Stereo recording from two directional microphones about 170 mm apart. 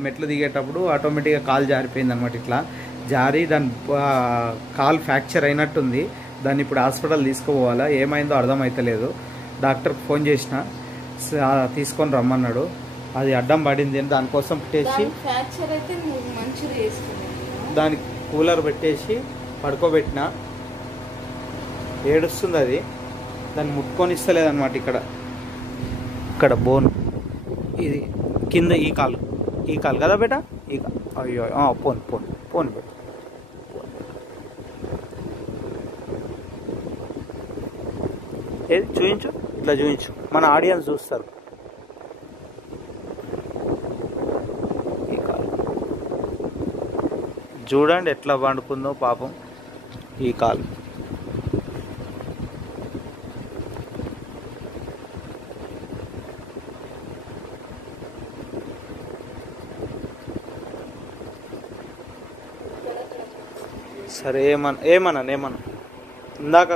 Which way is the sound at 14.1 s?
20° left (ahead or behind).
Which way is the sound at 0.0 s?
5° right (ahead or behind).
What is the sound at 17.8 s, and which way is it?
Speech, 5° left (ahead or behind).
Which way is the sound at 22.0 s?
10° left (ahead or behind).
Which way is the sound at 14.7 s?
5° left (ahead or behind).